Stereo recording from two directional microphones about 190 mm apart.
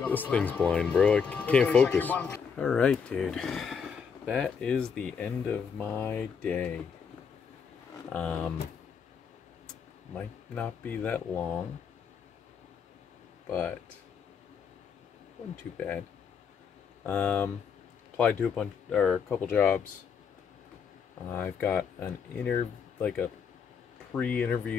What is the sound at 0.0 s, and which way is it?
Speech, 10° left (ahead or behind).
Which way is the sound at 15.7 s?
5° left (ahead or behind).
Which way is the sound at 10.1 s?
5° left (ahead or behind).